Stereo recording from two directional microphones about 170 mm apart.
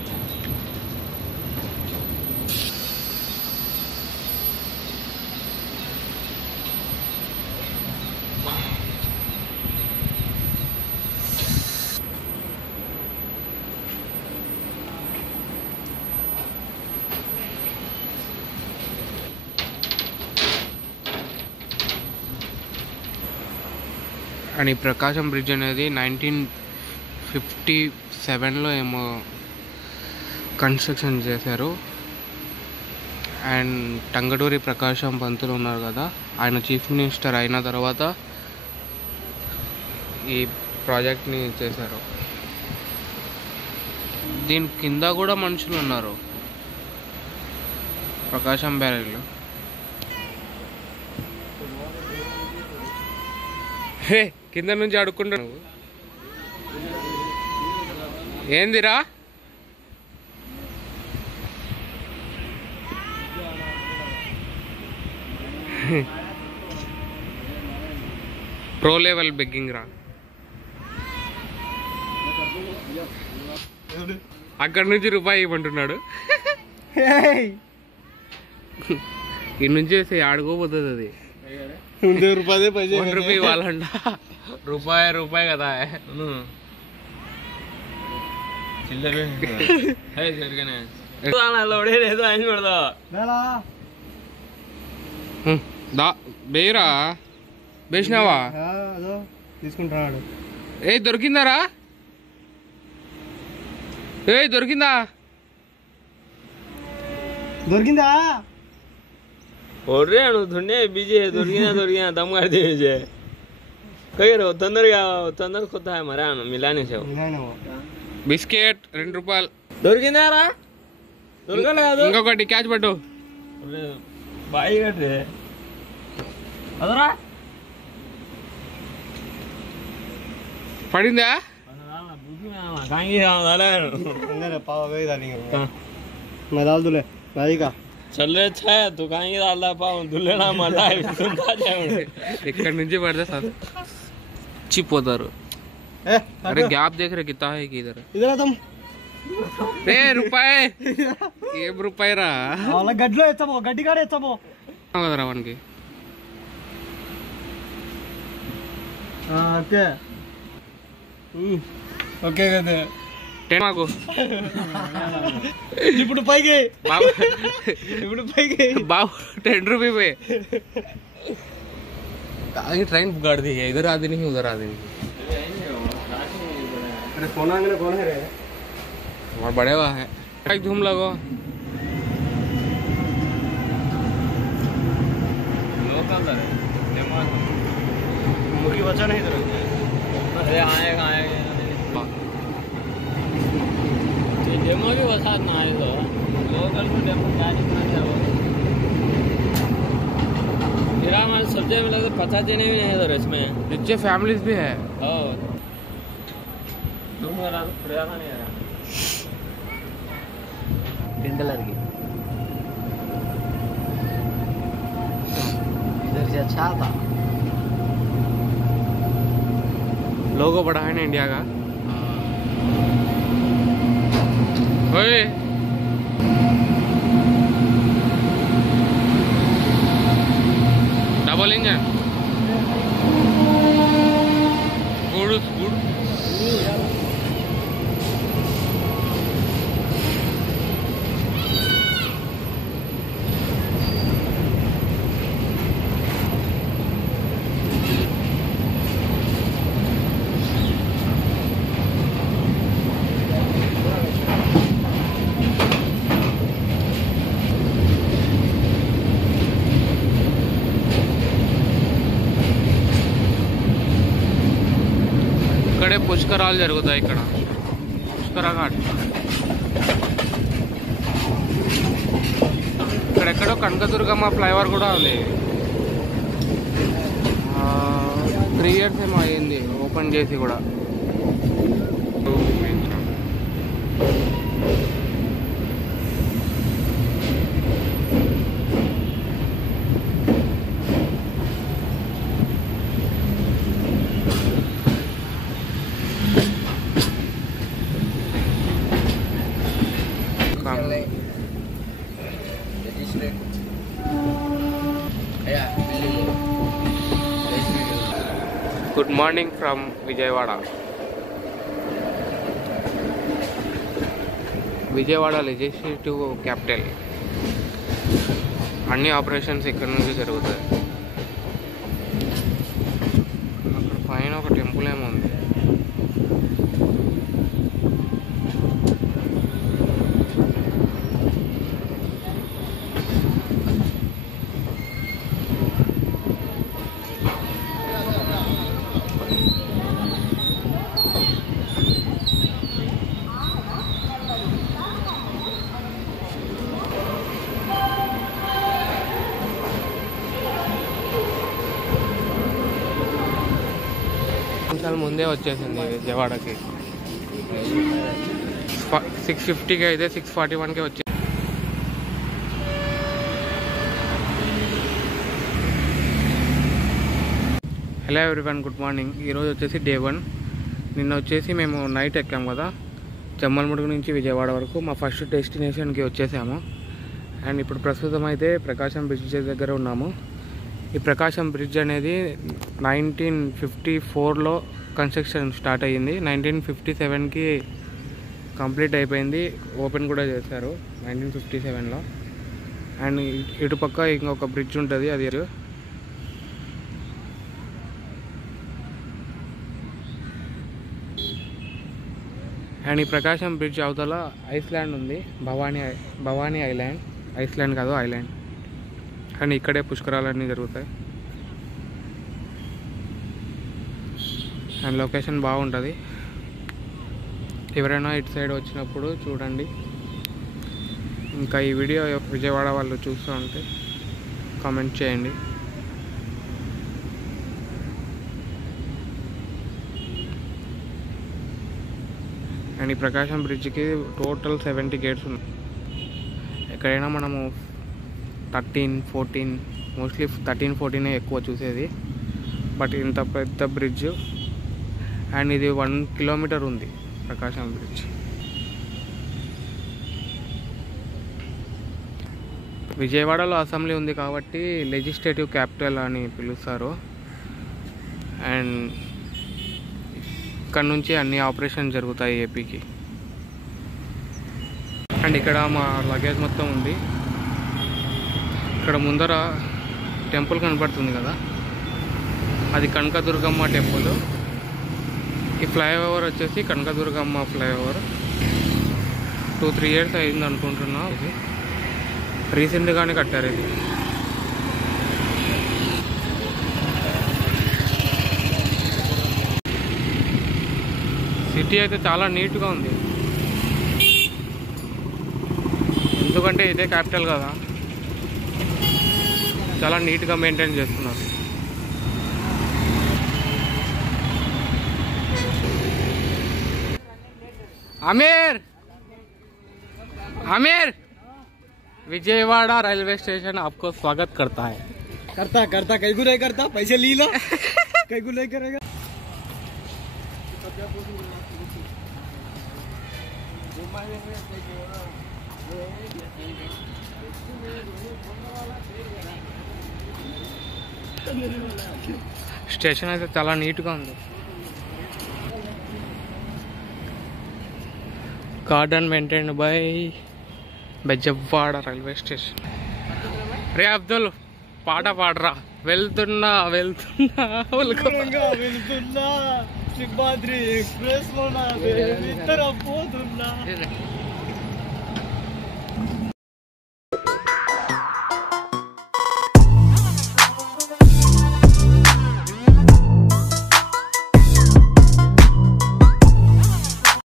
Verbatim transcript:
And ఈ ప్రకాశం bridge అనేది nineteen fifty సెవెన్లో ఏమో కన్స్ట్రక్షన్ చేశారు. అండ్ టంగటూరి ప్రకాశం పంతులు ఉన్నారు కదా, ఆయన చీఫ్ మినిస్టర్ అయిన తర్వాత ఈ ప్రాజెక్ట్ని చేశారు. దీని కింద కూడా మనుషులు ఉన్నారు, ప్రకాశం బ్యారేజ్లో. హే కింద నుంచి అడుక్కుంటా నువ్వు ఏందిరా? ప్రో లెవెల్ బెగ్గింగ్ రా. అక్కడి నుంచి రూపాయి ఇవ్వమంటున్నాడు. ఇటు నుంచి వేసి ఆడుకోపోతుంది అది. రూపాయి ఇవ్వాలంట. రూపాయి రూపాయి కదా బేరా వేసినావా? తీసుకుంటున్నాడు. ఏ దొరికిందారా? ఏ దొరికిందా? దొరికిందా? ఒర్రే నువ్వు దున్నే బిజీ దొరికినా దొరికినా దమ్ कर दिए मुझे कहीं रो तंदर का तंदर खोता है मरा न मिलाने से బిస్కెట్ రెండు రూపాయలు దొరికిందారా? దొరకలేదు. ఇంకొకటి క్యాచ్ పట్టు. బాయ్ కట్టే అదరా పడిందా? కాంగి దాలే अंदर पाव गई डालेंगे मैं डाल दूं ले भाई का చల్లే ఛే తు కాంగి దాల్లా పావు దుల్లేనా మళ్ళా ఇస్తుందా జాముడే ఇక్కడ నుంచి పడితే చచ్చిపోతారు. ए अरे गैप देख रहे कितना है कि इधर इधर तुम ए रुपए ఏం రూపాయి రా? అలా గడ్లో ఎత్తబో గడ్డి కాడ ఎత్తబో కదరా వానికి. ఆ అంతే ఓకే కదా మాకు ఇప్పుడు పైకి ఇప్పుడు పైకి బాబు टेन रुपये पे ट्रेन गाड़ दी है इधर आदि नहीं उधर आदि नहीं कौन कौन है रे हमारा बड़े हुआ है धूम लगो मुर्गी बच्चा नहीं इधर अरे आएगा आएगा डेमो भी वसाद ना आए तो लोकल में डेमो गाड़ी ना जाओ मेरा हमारे सब्जी में लगा पचास जने भी नहीं है तो इसमें नीचे फैमिलीज भी है हाँ तुम मेरा प्रयास नहीं है ग्रीन कलर की इधर से अच्छा था लोगो बड़ा है ना इंडिया का ओए डबल इंजन गुड गुड పుష్కరాలు జరుగుతాయి ఇక్కడ పుష్కర ఘాట్ ఇక్కడెక్కడో కనకదుర్గమ్మ ఫ్లైఓవర్ కూడా ఉంది త్రీ ఇయర్స్ ఏమో అయ్యింది ఓపెన్ చేసి కూడా Register ko. Ayan, bili mo. Good morning from Vijayawada. Vijayawada legislative capital. అన్ని ఆపరేషన్స్ ఇక్కడ నుంచి జరుగుతాయి. అక్కడ పైన ఒక టెంపుల్ ఏమో ఉంది. ముందే వచ్చేసింది విజయవాడకి. సిక్స్ ఫిఫ్టీకి అయితే సిక్స్ ఫార్టీ వన్కి వచ్చేసింది. Hello everyone, good morning. ఈరోజు వచ్చేసి డే వన్. నిన్న వచ్చేసి మేము నైట్ ఎక్కాము కదా జమ్మలమడుగు నుంచి విజయవాడ వరకు. మా ఫస్ట్ డెస్టినేషన్కి వచ్చేసాము. అండ్ ఇప్పుడు ప్రస్తుతం అయితే ప్రకాశం బ్రిడ్జ్ దగ్గర ఉన్నాము. ఈ ప్రకాశం బ్రిడ్జ్ అనేది నైన్టీన్ ఫిఫ్టీ ఫోర్లో కన్స్ట్రక్షన్ స్టార్ట్ అయ్యింది. నైన్టీన్ ఫిఫ్టీ సెవెన్కి కంప్లీట్ అయిపోయింది. ఓపెన్ కూడా చేశారు నైన్టీన్ ఫిఫ్టీ సెవెన్లో. అండ్ ఇటుపక్క ఇంకొక బ్రిడ్జ్ ఉంటుంది, అది అండ్ ఈ ప్రకాశం బ్రిడ్జ్ అవతల ఐస్లాండ్ ఉంది, భవానీ భవానీ ఐలాండ్. ఐస్లాండ్ కాదు, ఐలాండ్. అండ్ ఇక్కడే పుష్కరాలన్నీ జరుగుతాయి. అండ్ లొకేషన్ బాగుంటుంది. ఎవరైనా ఇటు సైడ్ వచ్చినప్పుడు చూడండి. ఇంకా ఈ వీడియో విజయవాడ వాళ్ళు చూస్తూ ఉంటే కామెంట్ చేయండి. అండ్ ఈ ప్రకాశం బ్రిడ్జ్కి టోటల్ సెవెంటీ గేట్స్ ఉన్నాయి. ఎక్కడైనా మనము థర్టీన్ ఫోర్టీన్ మోస్ట్లీ థర్టీన్ ఫోర్టీనే ఎక్కువ చూసేది. బట్ ఇంత పెద్ద బ్రిడ్జ్. అండ్ ఇది వన్ కిలోమీటర్ ఉంది ప్రకాశం బ్రిడ్జ్. విజయవాడలో అసెంబ్లీ ఉంది కాబట్టి లెజిస్లేటివ్ క్యాపిటల్ అని పిలుస్తారు. అండ్ ఇక్కడ నుంచి అన్ని ఆపరేషన్ జరుగుతాయి ఏపీకి. అండ్ ఇక్కడ మా లగేజ్ మొత్తం ఉంది. ఇక్కడ ముందర టెంపుల్ కనపడుతుంది కదా, అది కనకదుర్గమ్మ టెంపుల్. ఈ ఫ్లైఓవర్ వచ్చేసి Kanakadurgamma flyover. Two three years అయింది అనుకుంటున్నా. ఇది రీసెంట్గానే కట్టారు. ఇది సిటీ అయితే చాలా నీట్గా ఉంది, ఎందుకంటే ఇదే క్యాపిటల్ కదా. చాలా నీట్గా మెయింటైన్ చేస్తున్నారు. అమీర్ अमीर विजयवाड़ा रेलवे स्टेशन आपको स्वागत करता है। करता करता कई गुना करता पैसे ली लो कई गुना करेगा। స్టేషన్ అయితే చాలా నీట్ గా ఉంది। Garden maintained by Bezawada railway station. రే అబ్దుల్ పాట పాడరా। వెళ్తున్నా వెళ్తున్నా వెళ్తున్నా సింహాద్రి ఎక్స్ప్రెస్ లోనా ఇద్దరు పోతున్నా।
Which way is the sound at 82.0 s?
50° left (ahead or behind).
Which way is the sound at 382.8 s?
10° left (ahead or behind).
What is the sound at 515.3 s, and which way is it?
Speech, 80° left.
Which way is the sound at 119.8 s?
45° left (ahead or behind).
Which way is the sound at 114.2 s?
30° left (ahead or behind).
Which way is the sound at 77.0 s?
90° left.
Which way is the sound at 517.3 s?
Centre (ahead or behind).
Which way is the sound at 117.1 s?
55° left (ahead or behind).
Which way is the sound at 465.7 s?
5° right (ahead or behind).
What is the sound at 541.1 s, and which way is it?
Speech, 20° left (ahead or behind).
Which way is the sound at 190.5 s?
80° left.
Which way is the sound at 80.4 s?
45° right (ahead or behind).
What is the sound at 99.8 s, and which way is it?
Speech, 60° left (ahead or behind).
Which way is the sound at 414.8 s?
5° right (ahead or behind).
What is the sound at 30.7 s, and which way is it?
A man's voice, 30° left (ahead or behind).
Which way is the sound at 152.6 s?
65° left (ahead or behind).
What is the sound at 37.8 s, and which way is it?
Speech, 5° left (ahead or behind).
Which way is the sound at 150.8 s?
80° left.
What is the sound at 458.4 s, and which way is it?
Speech, 10° right (ahead or behind).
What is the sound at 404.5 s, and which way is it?
Speech, 25° left (ahead or behind).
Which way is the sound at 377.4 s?
5° right (ahead or behind).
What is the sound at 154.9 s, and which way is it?
Speech, centre (ahead or behind).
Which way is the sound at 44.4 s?
10° left (ahead or behind).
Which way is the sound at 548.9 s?
90° left.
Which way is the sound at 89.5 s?
50° left (ahead or behind).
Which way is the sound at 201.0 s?
60° left (ahead or behind).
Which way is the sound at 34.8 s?
30° left (ahead or behind).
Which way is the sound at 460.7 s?
20° left (ahead or behind).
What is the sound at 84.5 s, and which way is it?
A man's voice, 15° left (ahead or behind).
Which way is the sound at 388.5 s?
5° left (ahead or behind).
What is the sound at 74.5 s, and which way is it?
Speech, 5° left (ahead or behind).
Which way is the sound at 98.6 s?
60° left (ahead or behind).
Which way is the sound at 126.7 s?
30° left (ahead or behind).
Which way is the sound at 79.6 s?
15° right (ahead or behind).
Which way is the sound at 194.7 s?
55° left (ahead or behind).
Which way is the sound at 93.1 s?
45° left (ahead or behind).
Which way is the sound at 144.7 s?
5° right (ahead or behind).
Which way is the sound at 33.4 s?
15° left (ahead or behind).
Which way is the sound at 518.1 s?
75° left (ahead or behind).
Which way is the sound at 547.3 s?
30° left (ahead or behind).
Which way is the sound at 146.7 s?
10° right (ahead or behind).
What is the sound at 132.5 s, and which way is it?
Speech, 30° left (ahead or behind).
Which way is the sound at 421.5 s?
5° right (ahead or behind).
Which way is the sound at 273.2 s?
Centre (ahead or behind).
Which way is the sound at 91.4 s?
20° left (ahead or behind).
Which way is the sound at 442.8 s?
Centre (ahead or behind).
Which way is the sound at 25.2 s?
5° left (ahead or behind).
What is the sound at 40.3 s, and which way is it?
Speech, 10° left (ahead or behind).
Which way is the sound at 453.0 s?
10° left (ahead or behind).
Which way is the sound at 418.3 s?
20° left (ahead or behind).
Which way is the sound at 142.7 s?
Centre (ahead or behind).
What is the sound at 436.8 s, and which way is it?
Speech, 10° left (ahead or behind).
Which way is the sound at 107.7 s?
60° left (ahead or behind).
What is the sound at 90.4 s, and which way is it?
A man's voice, 35° left (ahead or behind).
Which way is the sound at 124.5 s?
45° left (ahead or behind).